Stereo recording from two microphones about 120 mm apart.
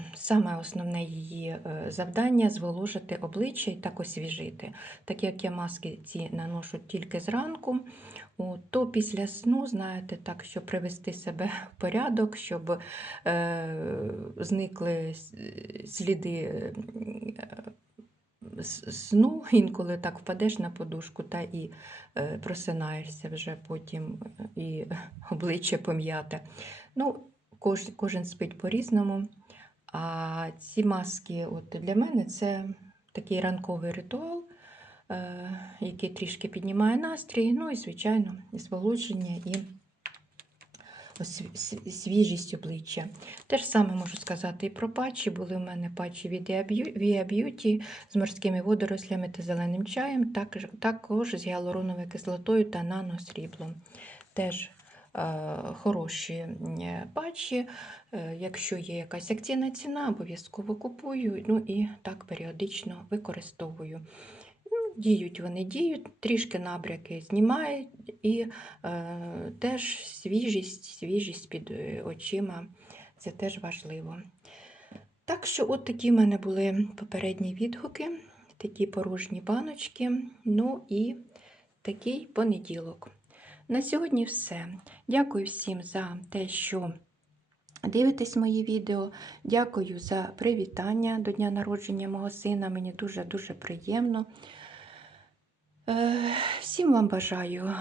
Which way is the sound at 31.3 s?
30° right (ahead or behind).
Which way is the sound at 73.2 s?
20° right (ahead or behind).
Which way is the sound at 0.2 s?
10° right (ahead or behind).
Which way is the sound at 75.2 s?
25° right (ahead or behind).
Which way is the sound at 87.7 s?
25° right (ahead or behind).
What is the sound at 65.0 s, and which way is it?
Speech, 10° right (ahead or behind).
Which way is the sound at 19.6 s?
20° right (ahead or behind).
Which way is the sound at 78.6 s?
15° right (ahead or behind).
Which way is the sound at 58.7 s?
5° right (ahead or behind).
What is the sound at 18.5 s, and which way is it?
Speech, 20° right (ahead or behind).